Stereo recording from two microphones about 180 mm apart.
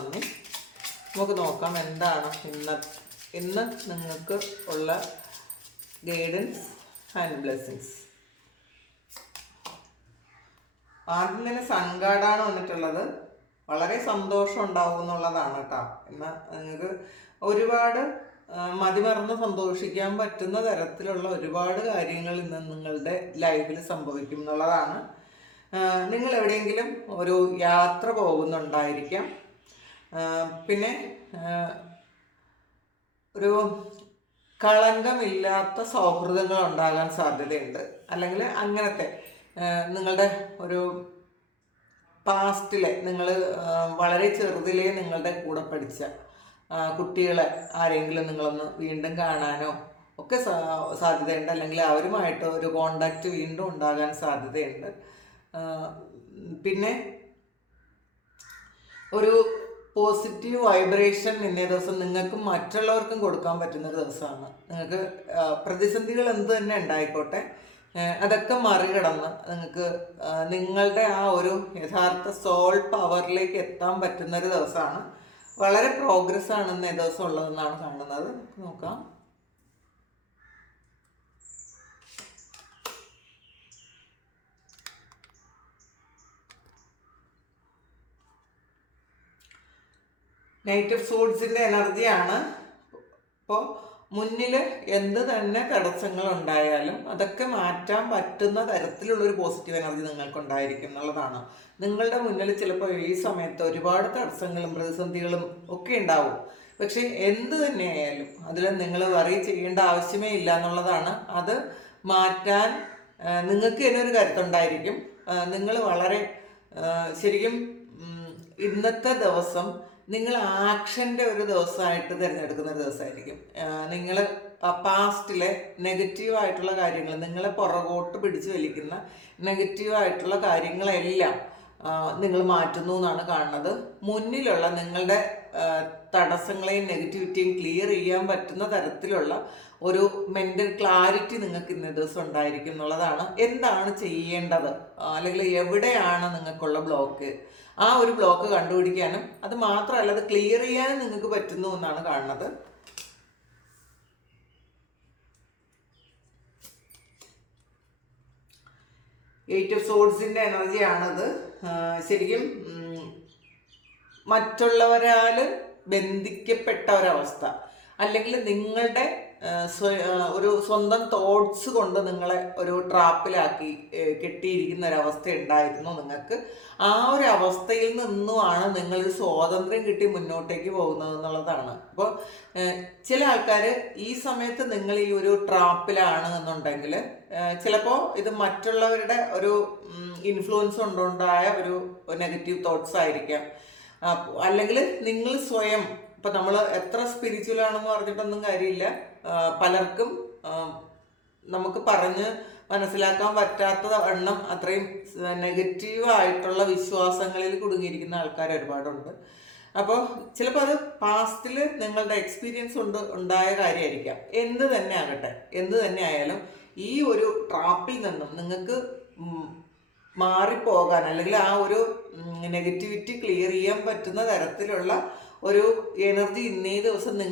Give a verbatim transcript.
നമുക്ക് നോക്കാം എന്താണ് ഇന്ന് ഇന്ന് നിങ്ങൾക്ക് ഉള്ള ഗൈഡൻസ് ആൻഡ് ബ്ലെസ്സിങ്സ്. ആദ്യം തന്നെ സങ്കടമാണ് വന്നിട്ടുള്ളത്. വളരെ സന്തോഷം ഉണ്ടാവും എന്നുള്ളതാണ് കേട്ടോ. എന്നാൽ നിങ്ങൾക്ക് ഒരുപാട് മതിമറന്ന് സന്തോഷിക്കാൻ പറ്റുന്ന തരത്തിലുള്ള ഒരുപാട് കാര്യങ്ങൾ ഇന്ന് നിങ്ങളുടെ ലൈഫിൽ സംഭവിക്കും എന്നുള്ളതാണ്. നിങ്ങൾ എവിടെയെങ്കിലും ഒരു യാത്ര പോകുന്നുണ്ടായിരിക്കാം. പിന്നെ ഒരു കളങ്കമില്ലാത്ത സൗഹൃദങ്ങൾ ഉണ്ടാകാൻ സാധ്യതയുണ്ട്. അല്ലെങ്കിൽ അങ്ങനത്തെ നിങ്ങളുടെ ഒരു പാസ്റ്റിലെ നിങ്ങൾ വളരെ ചെറുതിലേ നിങ്ങളുടെ കൂടെ പഠിച്ച കുട്ടികളെ ആരെങ്കിലും നിങ്ങളൊന്ന് വീണ്ടും കാണാനോ ഒക്കെ സാധ്യതയുണ്ട്. അല്ലെങ്കിൽ അവരുമായിട്ട് ഒരു കോണ്ടാക്റ്റ് വീണ്ടും ഉണ്ടാകാൻ സാധ്യതയുണ്ട്. പിന്നെ ഒരു പോസിറ്റീവ് വൈബ്രേഷൻ ഇന്നേ ദിവസം നിങ്ങൾക്കും മറ്റുള്ളവർക്കും കൊടുക്കാൻ പറ്റുന്ന ഒരു ദിവസമാണ്. നിങ്ങൾക്ക് പ്രതിസന്ധികൾ എന്ത് തന്നെ ഉണ്ടായിക്കോട്ടെ, അതൊക്കെ മറികടന്ന് നിങ്ങൾക്ക് നിങ്ങളുടെ ആ ഒരു യഥാർത്ഥ സോൾ പവറിലേക്ക് എത്താൻ പറ്റുന്നൊരു ദിവസമാണ്. വളരെ പ്രോഗ്രസ് ആണ് ഇന്നേ ദിവസം ഉള്ളതെന്നാണ് കാണുന്നത്. നോക്കാം. നൈറ്റ് ഓഫ് സോഡ്സിൻ്റെ എനർജിയാണ്. അപ്പോൾ മുന്നിൽ എന്ത് തന്നെ തടസ്സങ്ങൾ ഉണ്ടായാലും അതൊക്കെ മാറ്റാൻ പറ്റുന്ന തരത്തിലുള്ളൊരു പോസിറ്റീവ് എനർജി നിങ്ങൾക്കുണ്ടായിരിക്കും എന്നുള്ളതാണ്. നിങ്ങളുടെ മുന്നിൽ ചിലപ്പോൾ ഈ സമയത്ത് ഒരുപാട് തടസ്സങ്ങളും പ്രതിസന്ധികളും ഒക്കെ ഉണ്ടാവും. പക്ഷേ എന്ത് തന്നെയായാലും അതിൽ നിങ്ങൾ വറി ചെയ്യേണ്ട ആവശ്യമേ ഇല്ല എന്നുള്ളതാണ്. അത് മാറ്റാൻ നിങ്ങൾക്ക് തന്നെ ഒരു കരുത്തുണ്ടായിരിക്കും. നിങ്ങൾ വളരെ ശരിക്കും ഇന്നത്തെ ദിവസം നിങ്ങൾ ആക്ഷൻ്റെ ഒരു ദിവസമായിട്ട് തിരഞ്ഞെടുക്കുന്ന ഒരു ദിവസമായിരിക്കും. നിങ്ങൾ പാസ്റ്റിലെ നെഗറ്റീവായിട്ടുള്ള കാര്യങ്ങൾ, നിങ്ങളെ പുറകോട്ട് പിടിച്ചു വലിക്കുന്ന നെഗറ്റീവായിട്ടുള്ള കാര്യങ്ങളെല്ലാം നിങ്ങൾ മാറ്റുന്നു എന്നാണ് കാണുന്നത്. മുന്നിലുള്ള നിങ്ങളുടെ തടസ്സങ്ങളെയും നെഗറ്റിവിറ്റിയും ക്ലിയർ ചെയ്യാൻ പറ്റുന്ന തരത്തിലുള്ള ഒരു മെൻ്റൽ ക്ലാരിറ്റി നിങ്ങൾക്ക് ഇന്നേ ദിവസം ഉണ്ടായിരിക്കും എന്നുള്ളതാണ്. എന്താണ് ചെയ്യേണ്ടത് അല്ലെങ്കിൽ എവിടെയാണ് നിങ്ങൾക്കുള്ള ബ്ലോക്ക്, ആ ഒരു ബ്ലോക്ക് കണ്ടുപിടിക്കാനും അത് മാത്രമല്ല അത് ക്ലിയർ ചെയ്യാനും നിങ്ങൾക്ക് പറ്റുന്നു എന്നാണ് കാണുന്നത്. Eight of സോഡ്സിൻ്റെ എനർജിയാണത്. ശരിക്കും മറ്റുള്ളവരാൽ ബന്ധിക്കപ്പെട്ട ഒരവസ്ഥ, അല്ലെങ്കിൽ നിങ്ങളുടെ ഒരു സ്വന്തം തോട്ട്സ് കൊണ്ട് നിങ്ങളെ ഒരു ട്രാപ്പിലാക്കി കെട്ടിയിരിക്കുന്ന ഒരവസ്ഥ ഉണ്ടായിരുന്നു നിങ്ങൾക്ക്. ആ ഒരു അവസ്ഥയിൽ നിന്നുമാണ് നിങ്ങളൊരു സ്വാതന്ത്ര്യം കിട്ടി മുന്നോട്ടേക്ക് പോകുന്നത് എന്നുള്ളതാണ്. അപ്പോൾ ചില ആൾക്കാർ ഈ സമയത്ത് നിങ്ങൾ ഈ ഒരു ട്രാപ്പിലാണ് എന്നുണ്ടെങ്കിൽ ചിലപ്പോൾ ഇത് മറ്റുള്ളവരുടെ ഒരു ഇൻഫ്ലുവൻസ് കൊണ്ടുണ്ടായ ഒരു നെഗറ്റീവ് തോട്ട്സ് ആയിരിക്കാം. അല്ലെങ്കിൽ നിങ്ങൾ സ്വയം, ഇപ്പം നമ്മൾ എത്ര സ്പിരിച്വലാണെന്ന് പറഞ്ഞിട്ടൊന്നും കാര്യമില്ല, പലർക്കും നമുക്ക് പറഞ്ഞ് മനസ്സിലാക്കാൻ പറ്റാത്ത എണ്ണം അത്രയും നെഗറ്റീവായിട്ടുള്ള വിശ്വാസങ്ങളിൽ കുടുങ്ങിയിരിക്കുന്ന ആൾക്കാർ ഒരുപാടുണ്ട്. അപ്പോൾ ചിലപ്പോൾ അത് പാസ്റ്റിൽ നിങ്ങളുടെ എക്സ്പീരിയൻസ് കൊണ്ട് ഉണ്ടായ കാര്യമായിരിക്കാം. എന്ത് തന്നെ ആകട്ടെ, എന്ത് തന്നെ ആയാലും ഈ ഒരു ട്രാപ്പിൽ നിന്നും നിങ്ങൾക്ക് മാറിപ്പോകാൻ അല്ലെങ്കിൽ ആ ഒരു നെഗറ്റിവിറ്റി ക്ലിയർ ചെയ്യാൻ പറ്റുന്ന തരത്തിലുള്ള ഒരു എനർജി ഇന്നേ ദിവസം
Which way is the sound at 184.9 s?
35° left (ahead or behind).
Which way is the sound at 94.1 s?
35° left (ahead or behind).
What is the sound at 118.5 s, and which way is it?
Speech, 35° left (ahead or behind).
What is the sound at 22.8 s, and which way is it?
Speech, 30° left (ahead or behind).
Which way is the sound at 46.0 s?
30° left (ahead or behind).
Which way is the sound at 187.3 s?
35° left (ahead or behind).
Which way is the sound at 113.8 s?
35° left (ahead or behind).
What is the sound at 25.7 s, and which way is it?
Speech, 30° left (ahead or behind).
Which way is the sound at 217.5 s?
40° left (ahead or behind).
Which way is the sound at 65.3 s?
30° left (ahead or behind).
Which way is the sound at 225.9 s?
40° left (ahead or behind).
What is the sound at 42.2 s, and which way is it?
Speech, 30° left (ahead or behind).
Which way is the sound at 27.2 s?
30° left (ahead or behind).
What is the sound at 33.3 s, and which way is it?
A man's voice, 30° left (ahead or behind).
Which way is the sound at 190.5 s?
30° left (ahead or behind).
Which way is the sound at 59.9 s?
30° left (ahead or behind).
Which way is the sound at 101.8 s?
35° left (ahead or behind).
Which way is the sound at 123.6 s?
35° left (ahead or behind).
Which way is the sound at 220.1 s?
35° left (ahead or behind).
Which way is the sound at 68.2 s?
30° left (ahead or behind).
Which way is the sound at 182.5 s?
35° left (ahead or behind).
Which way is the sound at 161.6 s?
35° left (ahead or behind).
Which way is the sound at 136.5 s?
35° left (ahead or behind).